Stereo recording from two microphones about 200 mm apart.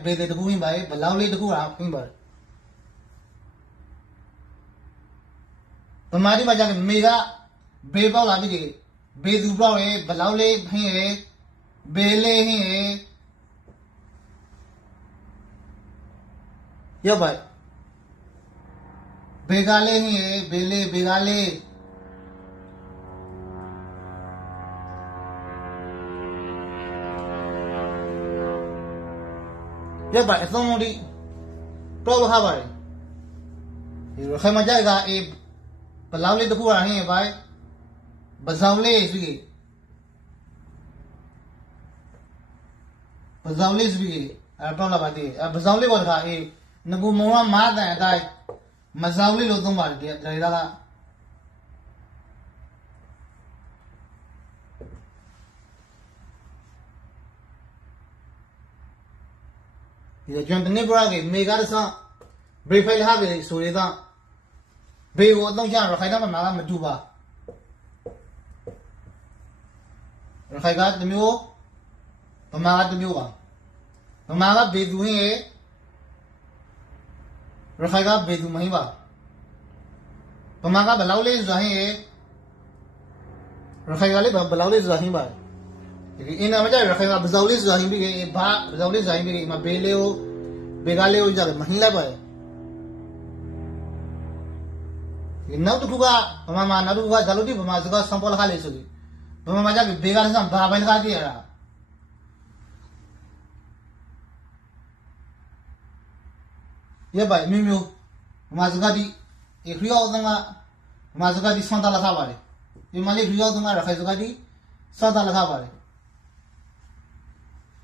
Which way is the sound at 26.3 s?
45° right (ahead or behind).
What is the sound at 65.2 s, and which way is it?
A man's voice, centre (ahead or behind).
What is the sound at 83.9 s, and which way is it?
A man's voice, centre (ahead or behind).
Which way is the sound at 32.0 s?
Centre (ahead or behind).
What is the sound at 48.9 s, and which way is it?
A man's voice, centre (ahead or behind).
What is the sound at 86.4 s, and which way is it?
Speech, 5° left (ahead or behind).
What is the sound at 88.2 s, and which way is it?
A man's voice, centre (ahead or behind).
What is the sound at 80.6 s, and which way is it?
Speech, centre (ahead or behind).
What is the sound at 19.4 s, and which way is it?
Speech, centre (ahead or behind).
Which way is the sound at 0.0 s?
Centre (ahead or behind).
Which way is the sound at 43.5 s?
Centre (ahead or behind).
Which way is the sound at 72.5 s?
Centre (ahead or behind).